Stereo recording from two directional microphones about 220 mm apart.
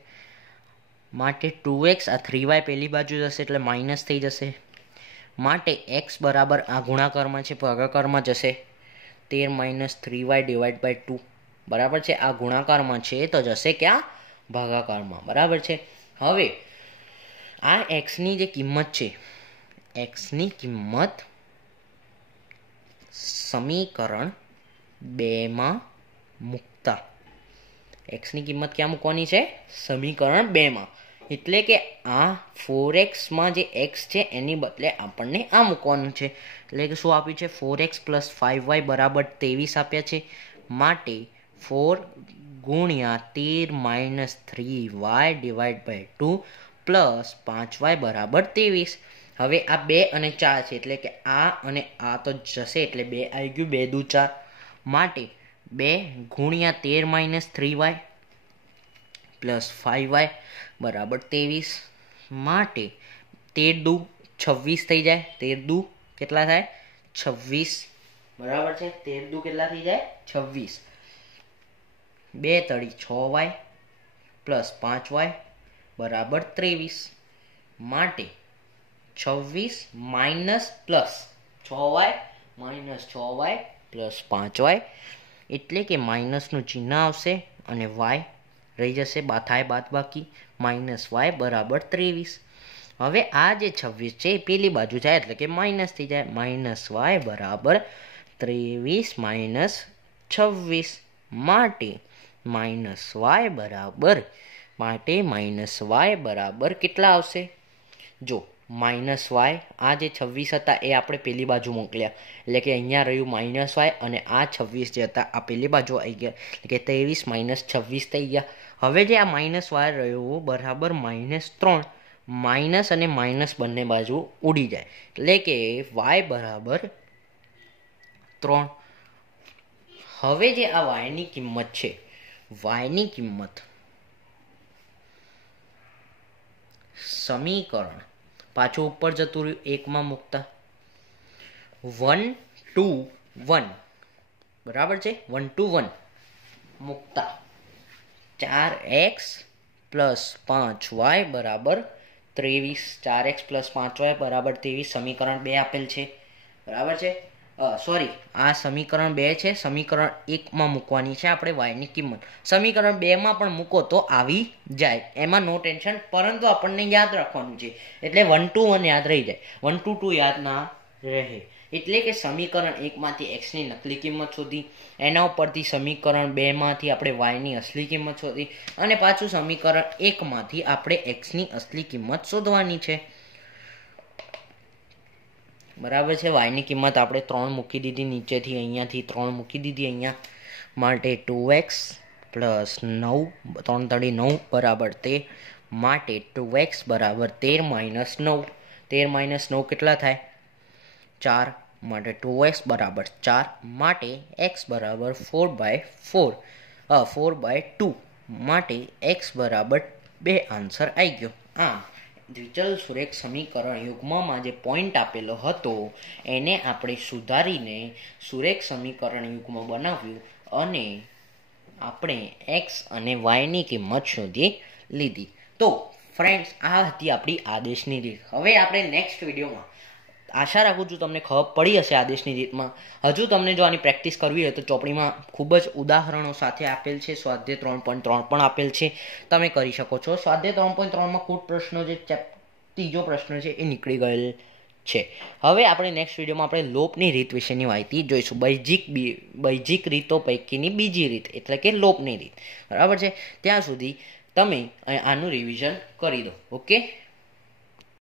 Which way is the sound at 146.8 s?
30° right (ahead or behind).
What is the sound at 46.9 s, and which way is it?
Speech, 50° right (ahead or behind).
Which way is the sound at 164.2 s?
45° right (ahead or behind).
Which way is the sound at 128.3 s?
50° right (ahead or behind).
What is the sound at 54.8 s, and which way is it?
Speech, 50° right (ahead or behind).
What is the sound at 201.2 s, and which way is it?
Speech, 50° right (ahead or behind).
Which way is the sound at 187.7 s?
25° right (ahead or behind).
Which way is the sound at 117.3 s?
35° right (ahead or behind).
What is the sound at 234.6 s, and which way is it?
Speech, 35° right (ahead or behind).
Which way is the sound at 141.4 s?
45° right (ahead or behind).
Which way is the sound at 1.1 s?
50° right (ahead or behind).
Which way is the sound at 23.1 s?
40° right (ahead or behind).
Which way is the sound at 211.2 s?
40° right (ahead or behind).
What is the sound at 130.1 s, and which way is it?
Speech, 45° right (ahead or behind).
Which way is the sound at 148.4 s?
40° right (ahead or behind).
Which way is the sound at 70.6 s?
45° right (ahead or behind).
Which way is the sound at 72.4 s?
40° right (ahead or behind).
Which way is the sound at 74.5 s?
40° right (ahead or behind).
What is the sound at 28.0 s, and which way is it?
Speech, 40° right (ahead or behind).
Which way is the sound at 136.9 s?
50° right (ahead or behind).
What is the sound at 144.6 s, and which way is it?
Speech, 45° right (ahead or behind).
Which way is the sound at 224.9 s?
40° right (ahead or behind).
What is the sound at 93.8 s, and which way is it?
Speech, 45° right (ahead or behind).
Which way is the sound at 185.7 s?
40° right (ahead or behind).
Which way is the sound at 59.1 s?
45° right (ahead or behind).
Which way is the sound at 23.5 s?
45° right (ahead or behind).